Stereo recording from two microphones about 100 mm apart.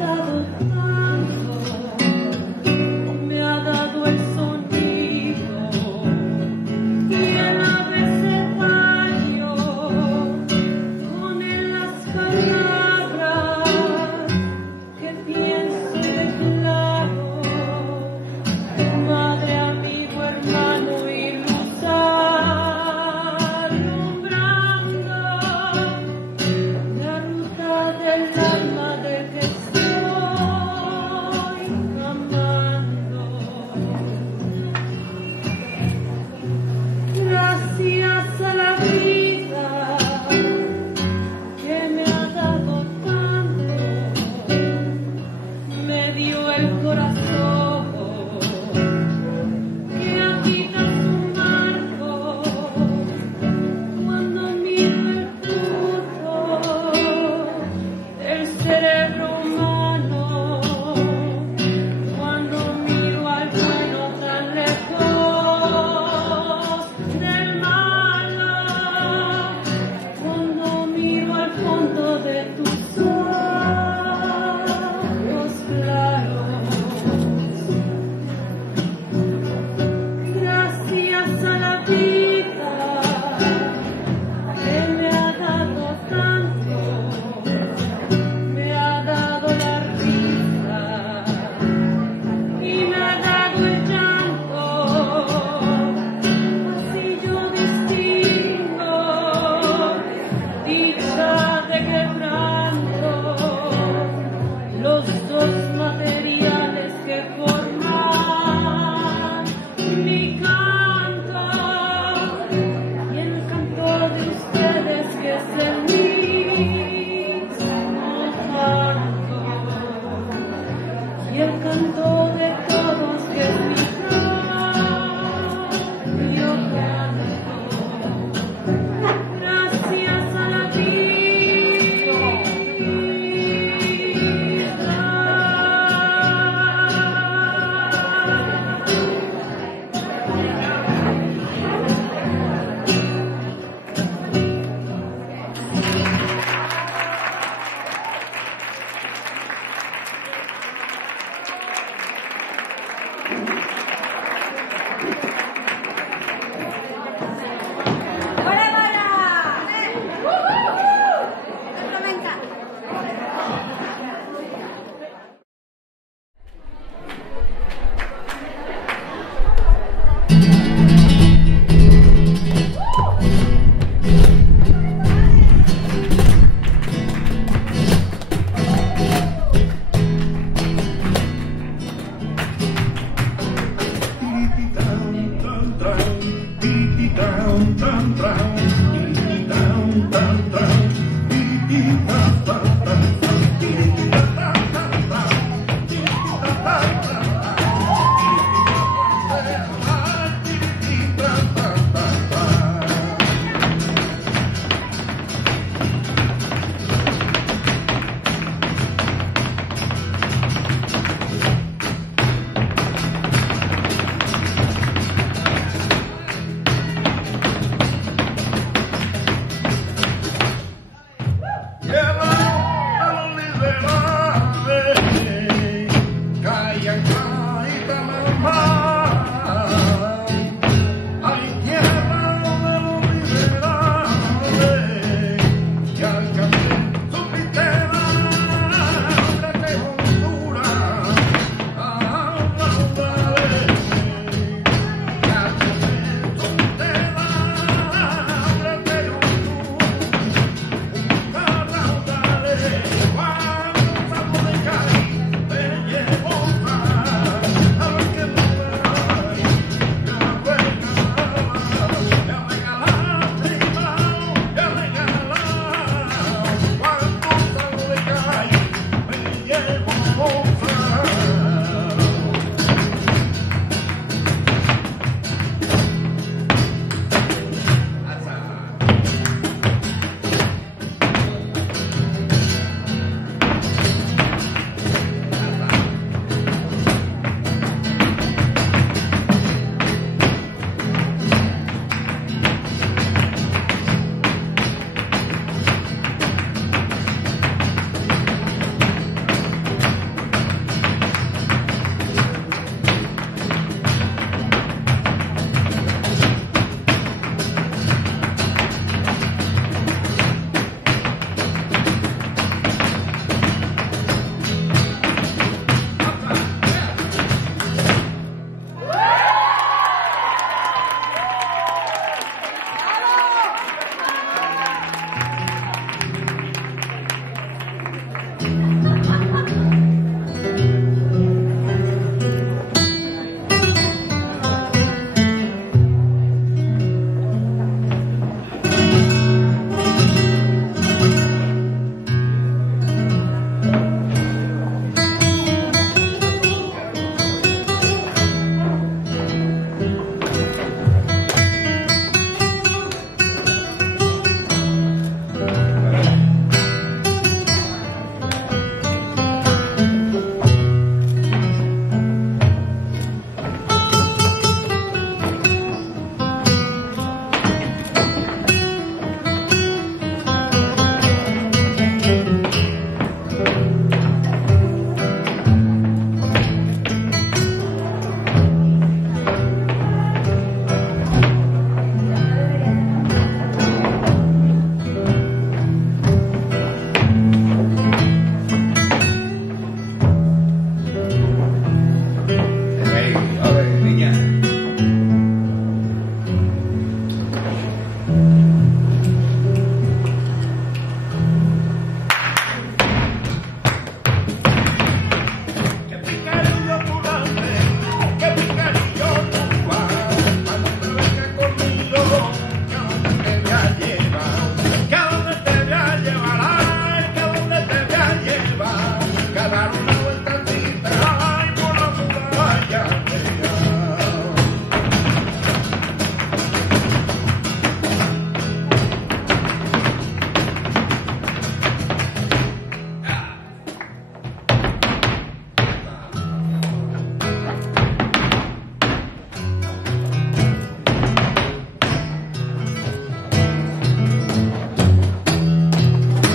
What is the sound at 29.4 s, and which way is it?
Music, 20° right (ahead or behind).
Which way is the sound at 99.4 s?
20° left (ahead or behind).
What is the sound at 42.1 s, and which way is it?
Music, 20° right (ahead or behind).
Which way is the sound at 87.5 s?
20° left (ahead or behind).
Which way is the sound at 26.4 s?
20° right (ahead or behind).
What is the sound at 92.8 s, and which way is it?
Music, 20° right (ahead or behind).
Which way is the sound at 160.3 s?
20° right (ahead or behind).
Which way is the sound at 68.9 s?
25° left (ahead or behind).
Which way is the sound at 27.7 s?
20° right (ahead or behind).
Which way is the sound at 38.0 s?
20° right (ahead or behind).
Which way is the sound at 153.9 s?
15° right (ahead or behind).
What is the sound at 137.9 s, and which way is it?
Music, 15° right (ahead or behind).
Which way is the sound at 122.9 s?
20° right (ahead or behind).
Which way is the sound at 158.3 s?
20° left (ahead or behind).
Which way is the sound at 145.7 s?
20° right (ahead or behind).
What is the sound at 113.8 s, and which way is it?
Music, 20° right (ahead or behind).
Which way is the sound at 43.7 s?
15° right (ahead or behind).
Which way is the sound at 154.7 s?
15° right (ahead or behind).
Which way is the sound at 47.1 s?
15° right (ahead or behind).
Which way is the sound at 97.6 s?
20° right (ahead or behind).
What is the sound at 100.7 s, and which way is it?
Music, 20° right (ahead or behind).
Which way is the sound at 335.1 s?
15° right (ahead or behind).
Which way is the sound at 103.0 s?
15° right (ahead or behind).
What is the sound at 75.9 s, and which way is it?
Music, 20° left (ahead or behind).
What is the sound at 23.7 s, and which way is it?
Music, 20° right (ahead or behind).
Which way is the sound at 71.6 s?
20° left (ahead or behind).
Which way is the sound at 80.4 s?
20° left (ahead or behind).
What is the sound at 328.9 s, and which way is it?
Music, 15° right (ahead or behind).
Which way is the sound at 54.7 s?
20° right (ahead or behind).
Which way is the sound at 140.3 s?
20° right (ahead or behind).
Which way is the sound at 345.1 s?
20° right (ahead or behind).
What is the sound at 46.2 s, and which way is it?
Music, 20° right (ahead or behind).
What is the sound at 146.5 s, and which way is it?
Music, 20° left (ahead or behind).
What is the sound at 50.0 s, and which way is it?
Music, 15° right (ahead or behind).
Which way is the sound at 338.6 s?
20° right (ahead or behind).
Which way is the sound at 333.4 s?
20° right (ahead or behind).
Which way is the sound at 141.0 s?
20° right (ahead or behind).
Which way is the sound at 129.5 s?
15° right (ahead or behind).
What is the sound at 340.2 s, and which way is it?
Guitar, 20° right (ahead or behind).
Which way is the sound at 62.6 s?
20° left (ahead or behind).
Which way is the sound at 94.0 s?
15° right (ahead or behind).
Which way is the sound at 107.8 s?
20° left (ahead or behind).